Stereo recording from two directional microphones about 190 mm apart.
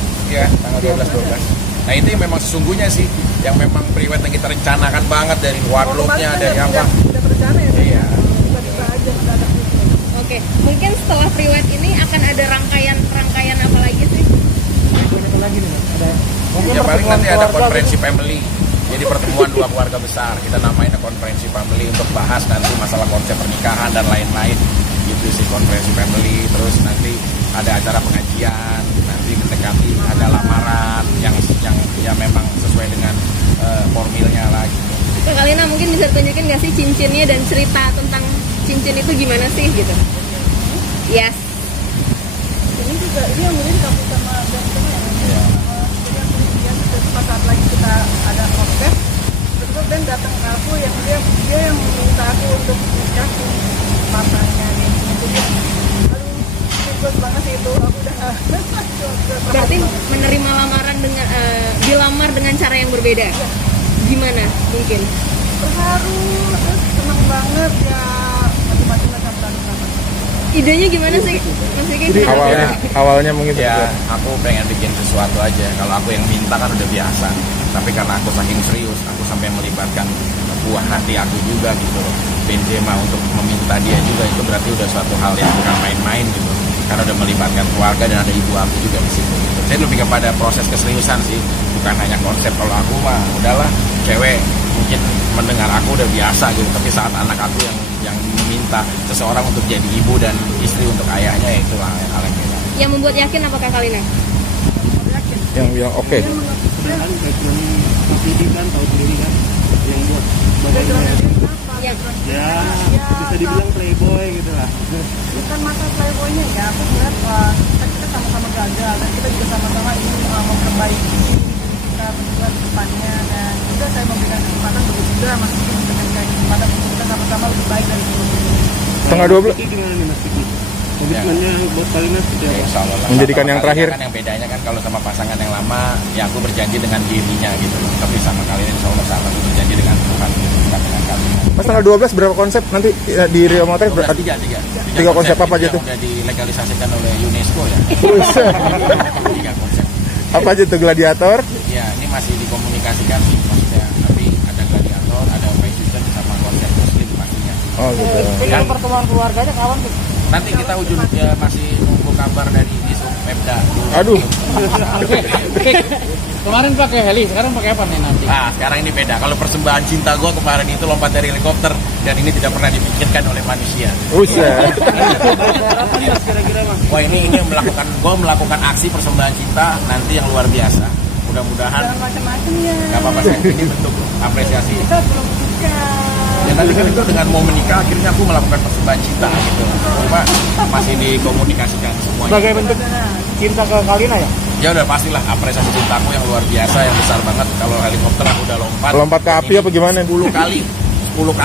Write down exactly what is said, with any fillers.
Ya, tanggal dua belas dua belas. Nah itu yang memang sesungguhnya sih, yang memang pre-wed yang kita rencanakan banget dari wardrobe-nya, oh, dari apa. Udah berencana ya? Iya. Tiba-tiba aja mendadak gitu. Oke, mungkin setelah pre-wed ini akan ada rangkaian-rangkaian apa lagi sih? Apa lagi nih? Ada. Ya paling nanti ada konferensi family. Jadi pertemuan dua keluarga besar, kita namain konferensi family untuk bahas nanti masalah konsep pernikahan dan lain-lain. Gitu sih konferensi family. Terus nanti ada acara pengajian, nanti mendekati ada lamaran yang yang ya memang sesuai dengan uh, formilnya lah gitu. Kak Kalina mungkin bisa tunjukin nggak sih cincinnya dan cerita tentang cincin itu gimana sih gitu? Yes. Ini juga ini yang mungkin kamu sama dokter ya. Iya. Pada saat lagi kita ada konsep, betul Ben datang ke aku yang dia dia yang meminta aku untuk dikasih matanya nih. Aduh, bagus banget sih itu. Aku udah berarti menerima lamaran dengan uh, dilamar dengan cara yang berbeda. Ya. Gimana mungkin? Terharu, terus senang banget ya, macam-macam macam-macam. Idenya gimana sih? Maksudnya awalnya, awalnya mungkin ya aku pengen bikin sesuatu aja. Kalau aku yang minta kan udah biasa. Tapi karena aku saking serius, aku sampai melibatkan buah hati aku juga gitu. Benzema untuk meminta dia juga itu berarti udah suatu hal yang bukan main-main gitu. Karena udah melibatkan keluarga dan ada ibu aku juga di situ. Gitu. Saya lebih kepada proses keseriusan sih, bukan hanya konsep. Kalau aku mah udahlah, cewek mungkin mendengar aku udah biasa gitu. Tapi saat anak aku yang yang meminta seseorang untuk jadi ibu dan istri untuk ayahnya, itu hal yang beda. Yang membuat yakin apa Kak Kalina? Yakin. Yang yang oke. Okay. Kan background kan tahu sendiri kan yang buat backgroundnya ya. Ya, bisa dibilang playboy gitu lah. Bukan masa playboynya ya, aku melihat wah, kita sama-sama gagal dan kita juga sama-sama ingin uh, memperbaiki diri kita berdua ke depannya, dan juga saya memberikan kesempatan bagi juga Mas Kiki untuk memberikan kesempatan untuk kita sama-sama lebih baik dari sebelumnya. Tanggal dua belas gimana nih Mas Kiki? Komitmennya buat Kalina seperti apa? Insya Allah. Menjadikan yang terakhir. Kan yang bedanya kan kalau sama pasangan yang lama, ya aku berjanji dengan dirinya gitu. Tapi sama Kalina Insya Allah sama aku berjanji dengan Tuhan, gitu, bukan dengan Kalina. Mas tanggal dua belas berapa konsep nanti ya, di Rio Motret? Tiga, tiga, tiga. Tiga konsep, konsep apa aja tuh? Sudah dilegalisasikan oleh UNESCO ya. Tiga konsep. Apa aja tuh? Gladiator? Ya ini masih dikomunikasikan sih maksudnya. Tapi ada gladiator, ada fashion sama konsep muslim pastinya. Oh gitu. Jadi pertemuan keluarganya kawan tuh? Nanti kita ujungnya masih nunggu kabar dari Disub Pemda. Aduh. Kemarin pakai heli, sekarang pakai apa nih nanti? Nah, sekarang ini beda. Kalau persembahan cinta gue kemarin itu lompat dari helikopter, dan ini tidak pernah dipikirkan oleh manusia. Usah. Kira-kira Mas. Wah ini ini melakukan, gue melakukan aksi persembahan cinta nanti yang luar biasa. Mudah-mudahan. Macam-macam ya. Gak apa-apa saya ini bentuk apresiasi. Kita belum buka. Ya tadi kan itu dengan mau menikah akhirnya aku melakukan persembahan cinta gitu. Cuma masih dikomunikasikan semuanya. Sebagai bentuk cinta ke Kalina ya? Ya udah pastilah apresiasi cintaku yang luar biasa, yang besar banget. Kalau helikopter aku udah lompat. Lompat ke api apa gimana? sepuluh kali. sepuluh kali.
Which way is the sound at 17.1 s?
Centre (ahead or behind).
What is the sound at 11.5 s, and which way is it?
Speech, 45° right (ahead or behind).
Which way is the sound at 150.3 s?
15° left (ahead or behind).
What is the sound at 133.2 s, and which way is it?
Speech, 10° left (ahead or behind).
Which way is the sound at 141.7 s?
15° left (ahead or behind).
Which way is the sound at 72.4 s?
5° left (ahead or behind).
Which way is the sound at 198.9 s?
15° left (ahead or behind).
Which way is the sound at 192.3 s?
15° right (ahead or behind).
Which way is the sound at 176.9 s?
10° left (ahead or behind).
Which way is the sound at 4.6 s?
Centre (ahead or behind).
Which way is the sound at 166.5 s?
30° left (ahead or behind).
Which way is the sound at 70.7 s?
45° right (ahead or behind).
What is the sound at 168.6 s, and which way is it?
Speech, 10° left (ahead or behind).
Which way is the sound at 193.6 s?
15° right (ahead or behind).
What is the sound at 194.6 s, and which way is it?
Speech, centre (ahead or behind).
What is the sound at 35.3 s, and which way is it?
Speech, 45° right (ahead or behind).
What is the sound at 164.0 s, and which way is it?
Speech, 10° left (ahead or behind).